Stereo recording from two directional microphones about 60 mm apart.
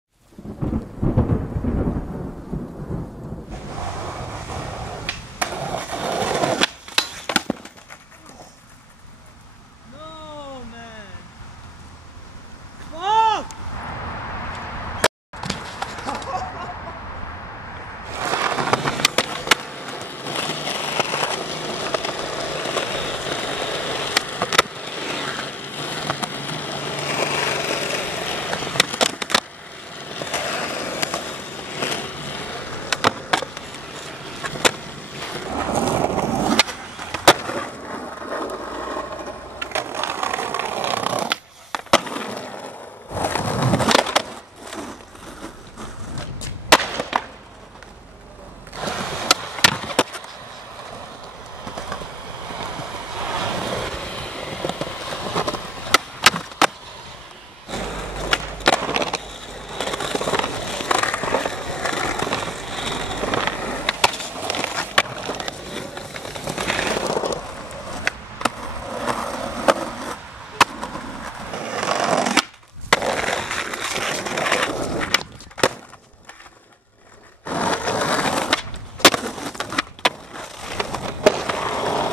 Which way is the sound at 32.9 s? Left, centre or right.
Centre.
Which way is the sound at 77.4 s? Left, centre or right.
Left.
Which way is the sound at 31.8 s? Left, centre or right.
Left.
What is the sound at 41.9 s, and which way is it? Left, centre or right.
Skateboard, centre.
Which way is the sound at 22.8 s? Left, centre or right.
Left.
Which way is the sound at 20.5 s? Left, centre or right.
Left.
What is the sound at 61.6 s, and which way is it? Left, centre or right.
Skateboard, centre.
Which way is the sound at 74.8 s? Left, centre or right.
Centre.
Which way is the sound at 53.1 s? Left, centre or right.
Centre.